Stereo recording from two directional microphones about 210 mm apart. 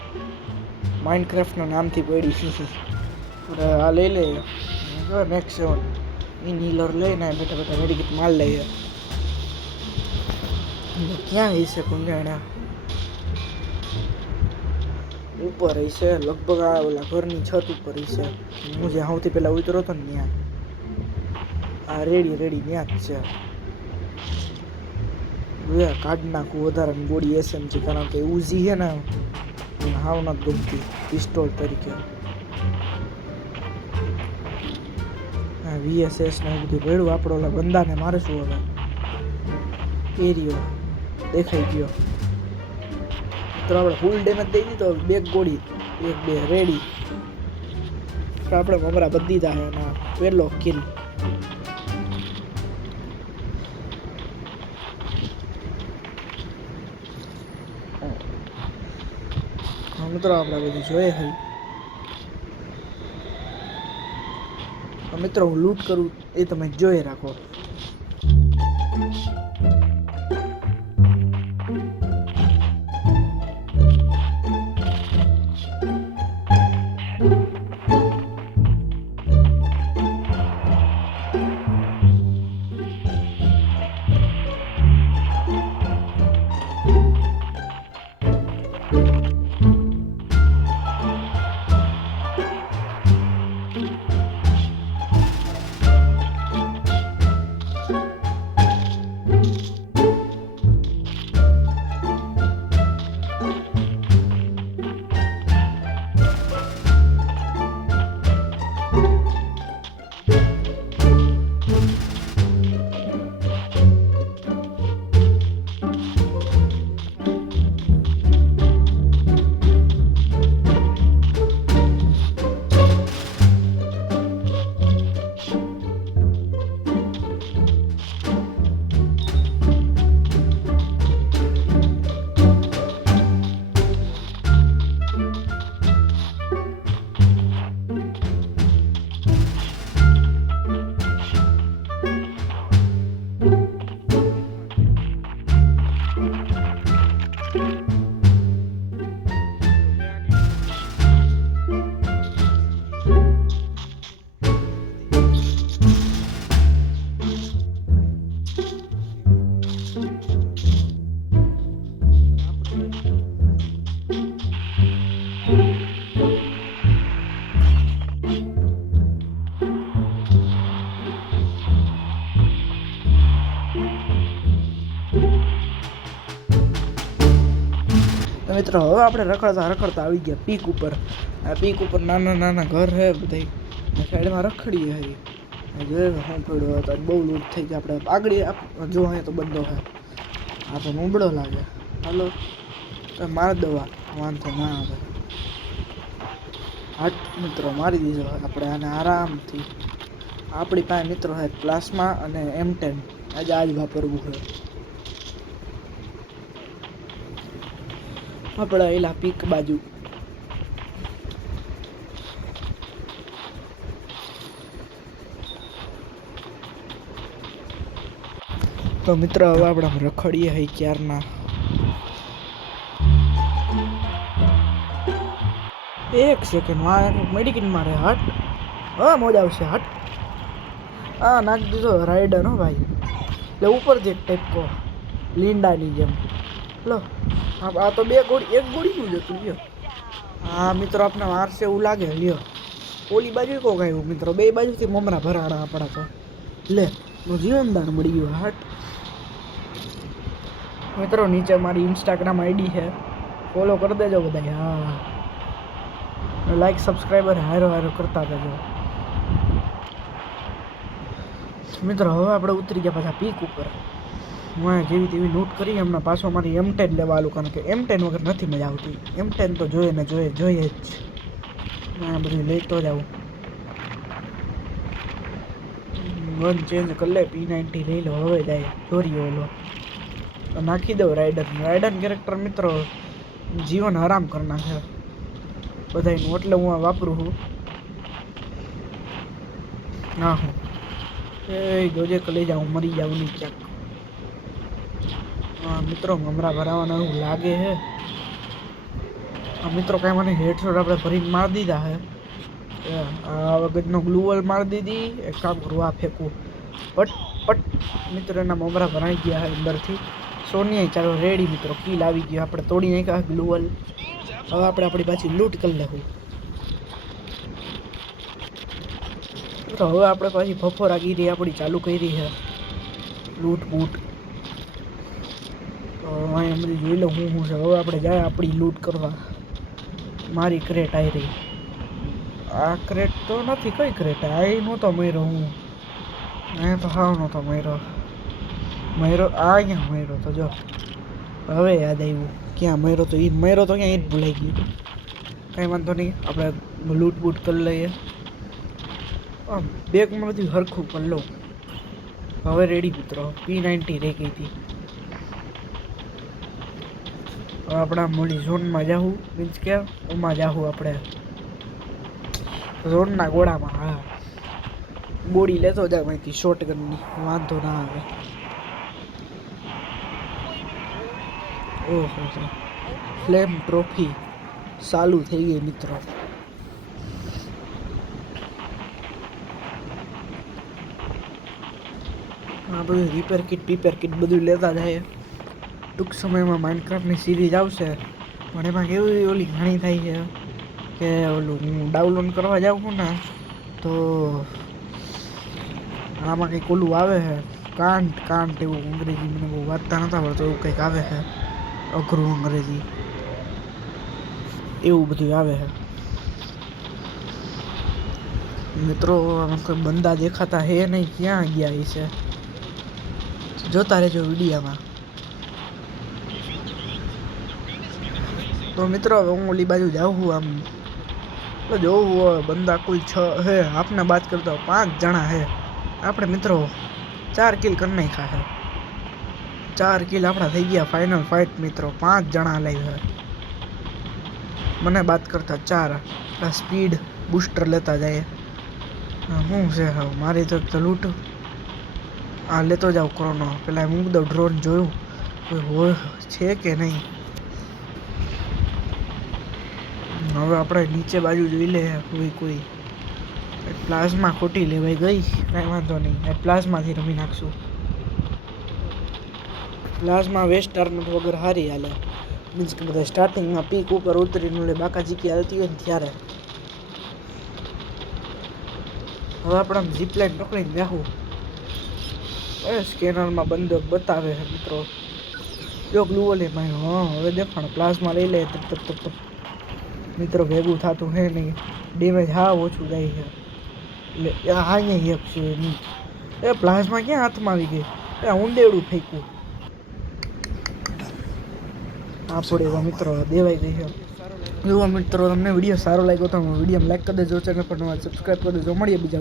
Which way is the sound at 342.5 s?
35° right (ahead or behind).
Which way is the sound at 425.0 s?
5° right (ahead or behind).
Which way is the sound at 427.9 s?
10° right (ahead or behind).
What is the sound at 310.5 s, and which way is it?
Speech, 5° right (ahead or behind).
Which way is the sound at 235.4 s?
20° right (ahead or behind).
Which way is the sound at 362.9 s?
5° right (ahead or behind).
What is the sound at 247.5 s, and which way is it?
Speech, 25° right (ahead or behind).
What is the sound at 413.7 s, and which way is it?
Speech, 20° right (ahead or behind).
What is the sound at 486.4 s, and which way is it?
Speech, 10° right (ahead or behind).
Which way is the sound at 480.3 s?
10° right (ahead or behind).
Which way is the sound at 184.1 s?
20° right (ahead or behind).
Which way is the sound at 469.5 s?
10° right (ahead or behind).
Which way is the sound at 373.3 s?
20° right (ahead or behind).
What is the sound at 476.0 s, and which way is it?
Speech, 15° right (ahead or behind).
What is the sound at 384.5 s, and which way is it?
Speech, 10° right (ahead or behind).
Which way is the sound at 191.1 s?
20° right (ahead or behind).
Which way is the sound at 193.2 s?
15° right (ahead or behind).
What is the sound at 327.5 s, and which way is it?
Speech, 10° right (ahead or behind).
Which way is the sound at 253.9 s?
5° right (ahead or behind).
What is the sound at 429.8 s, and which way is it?
Speech, 10° right (ahead or behind).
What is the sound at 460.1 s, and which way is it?
Speech, 30° right (ahead or behind).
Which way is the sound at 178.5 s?
20° right (ahead or behind).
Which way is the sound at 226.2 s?
30° right (ahead or behind).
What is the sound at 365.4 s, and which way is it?
Speech, 5° right (ahead or behind).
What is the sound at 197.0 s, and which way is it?
Speech, 25° right (ahead or behind).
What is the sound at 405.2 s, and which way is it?
Speech, 35° right (ahead or behind).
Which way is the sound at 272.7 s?
10° right (ahead or behind).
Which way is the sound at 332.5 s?
10° right (ahead or behind).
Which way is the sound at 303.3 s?
5° right (ahead or behind).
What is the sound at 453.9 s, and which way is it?
Speech, 10° right (ahead or behind).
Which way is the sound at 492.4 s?
Centre (ahead or behind).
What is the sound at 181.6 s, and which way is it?
Speech, 30° right (ahead or behind).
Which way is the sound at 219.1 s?
35° right (ahead or behind).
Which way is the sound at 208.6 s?
20° right (ahead or behind).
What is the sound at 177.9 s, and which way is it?
Gunshot, centre (ahead or behind).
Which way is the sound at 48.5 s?
40° right (ahead or behind).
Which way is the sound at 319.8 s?
10° right (ahead or behind).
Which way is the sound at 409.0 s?
25° right (ahead or behind).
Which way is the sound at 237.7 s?
20° right (ahead or behind).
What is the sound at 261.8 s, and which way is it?
Speech, 5° right (ahead or behind).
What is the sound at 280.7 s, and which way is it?
Speech, 5° right (ahead or behind).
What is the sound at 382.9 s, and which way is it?
Speech, 20° right (ahead or behind).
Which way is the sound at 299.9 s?
5° right (ahead or behind).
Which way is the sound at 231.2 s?
20° right (ahead or behind).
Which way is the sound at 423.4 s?
5° right (ahead or behind).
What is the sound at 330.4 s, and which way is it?
Speech, 5° right (ahead or behind).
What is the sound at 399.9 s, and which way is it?
Speech, 10° right (ahead or behind).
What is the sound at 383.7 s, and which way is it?
Speech, 35° right (ahead or behind).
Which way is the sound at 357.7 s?
5° right (ahead or behind).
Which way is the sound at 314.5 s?
40° right (ahead or behind).